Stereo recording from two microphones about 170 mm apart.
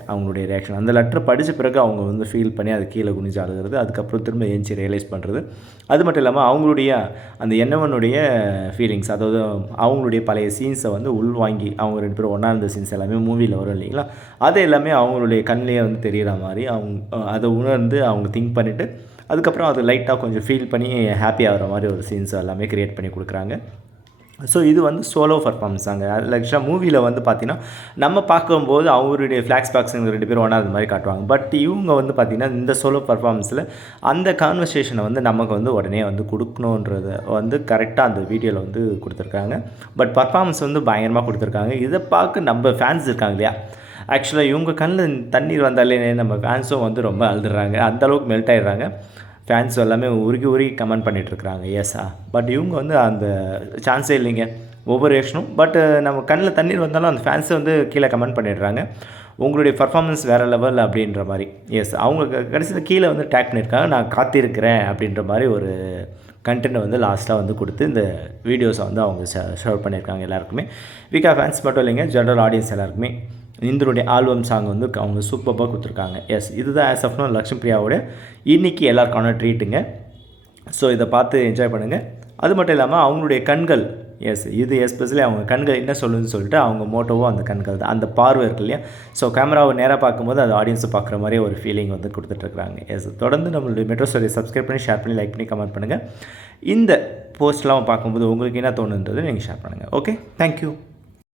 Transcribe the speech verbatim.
அவங்களுடைய ரியாக்ஷன். அந்த லெட்டர் படித்த பிறகு அவங்க வந்து ஃபீல் பண்ணி அது கீழே குனிஞ்சு அழுகிறது, அதுக்கப்புறம் திரும்ப ஏஞ்சி ரியலைஸ் பண்ணுறது. அது மட்டும் இல்லாமல் அவங்களுடைய அந்த என்னவனுடைய ஃபீலிங்ஸ், அதாவது அவங்களுடைய பழைய சீன்ஸை வந்து உள்வாங்கி, அவங்க ரெண்டு பேரும் ஒன்றா இருந்த சீன்ஸ் எல்லாமே மூவியில் வரும் இல்லைங்களா, அதை எல்லாமே அவங்களுடைய கண்ணிலேயே வந்து தெரிகிற மாதிரி அவங்க அதை உணர்ந்து அவங்க திங்க் பண்ணிவிட்டு அதுக்கப்புறம் அது லைட்டாக கொஞ்சம் ஃபீல் பண்ணி ஹாப்பி ஆகிற மாதிரி ஒரு சீன்ஸ் எல்லாமே க்ரியேட் பண்ணி கொடுக்குறாங்க. ஸோ இது வந்து சோலோ பர்ஃபார்மன்ஸ் தாங்க. அதில் ஆக்சுவலாக மூவியில் வந்து பார்த்திங்கன்னா நம்ம பார்க்கும்போது அவருடைய ஃப்ளாக்ஸ் பேக்ஸுங்க ரெண்டு பேரும் ஒன்றா அது மாதிரி காட்டுவாங்க. பட் இவங்க வந்து பார்த்திங்கன்னா இந்த சோலோ பர்ஃபார்மன்ஸில் அந்த கான்வர்சேஷனை வந்து நமக்கு வந்து உடனே வந்து கொடுக்கணுன்றதை வந்து கரெக்டாக அந்த வீடியோவில் வந்து கொடுத்துருக்காங்க. பட் பர்ஃபார்மன்ஸ் வந்து பயங்கரமாக கொடுத்துருக்காங்க. இதை பார்க்க நம்ம ஃபேன்ஸ் இருக்காங்க இல்லையா, ஆக்சுவலாக இவங்க கண்ணில் தண்ணீர் வந்தாலே நம்ம ஃபேன்ஸும் வந்து ரொம்ப அழுதுறாங்க, அந்தளவுக்கு மெல்ட் ஆகிடுறாங்க. ஃபேன்ஸ் எல்லாமே உருகி உருகி கமெண்ட் பண்ணிகிட்ருக்குறாங்க. எஸ்ஸா, பட் இவங்க வந்து அந்த சான்ஸே இல்லைங்க ஒவ்வொரு ரியாக்ஷனும். பட் நம்ம கண்ணில் தண்ணீர் வந்தாலும் அந்த ஃபேன்ஸை வந்து கீழே கமெண்ட் பண்ணிடுறாங்க, உங்களுடைய பர்ஃபார்மன்ஸ் வேறு லெவல் அப்படின்ற மாதிரி. எஸ், அவங்க கடைசியில் கீழே வந்து டேக் பண்ணியிருக்காங்க, நான் காத்திருக்கிறேன் அப்படின்ற மாதிரி ஒரு கண்டென்ட்டை வந்து லாஸ்ட்டாக வந்து கொடுத்து இந்த வீடியோஸை வந்து அவங்க ஷேர் பண்ணியிருக்காங்க எல்லாருக்குமே. விகா ஃபேன்ஸ் மட்டும் இல்லைங்க, ஜென்ரல் ஆடியன்ஸ் எல்லாருக்குமே இந்தனுடைய ஆல்பம் சாங் வந்து அவங்க சூப்பராக கொடுத்துருக்காங்க. எஸ், இதுதான் ஆஸ் ஆஃப் நோ லக்ஷ்மி பிரியாவோட இன்றைக்கி எல்லாருக்கான ட்ரீட்டுங்க. ஸோ இதை பார்த்து என்ஜாய் பண்ணுங்கள். அது மட்டும் இல்லாமல் அவங்களுடைய கண்கள், எஸ் இது எஸ்பெஷலி அவங்க கண்கள் என்ன சொல்லுதுன்னு சொல்லிட்டு அவங்க மோட்டோவோ அந்த கண்கள் தான், அந்த பார்வை இருக்கு இல்லையா. ஸோ கேமராவை நேராக பார்க்கும்போது அது ஆடியன்ஸை பார்க்குற மாதிரி ஒரு ஃபீலிங் வந்து கொடுத்துட்ருக்குறாங்க. எஸ், தொடர்ந்து நம்மளுடைய மெட்ரோ ஸ்டோரியை சப்ஸ்கிரைப் பண்ணி ஷேர் பண்ணி லைக் பண்ணி கமெண்ட் பண்ணுங்கள். இந்த போஸ்ட்லாம் பார்க்கும்போது உங்களுக்கு என்ன தோணுன்றது நீங்கள் ஷேர் பண்ணுங்கள். Okay, thank you.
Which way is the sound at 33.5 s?
10° right (ahead or behind).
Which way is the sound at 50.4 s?
20° right (ahead or behind).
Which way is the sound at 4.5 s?
5° right (ahead or behind).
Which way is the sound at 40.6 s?
10° right (ahead or behind).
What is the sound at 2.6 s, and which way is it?
Speech, 10° right (ahead or behind).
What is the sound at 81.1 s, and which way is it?
Speech, 15° right (ahead or behind).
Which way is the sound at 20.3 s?
25° right (ahead or behind).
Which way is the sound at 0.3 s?
20° right (ahead or behind).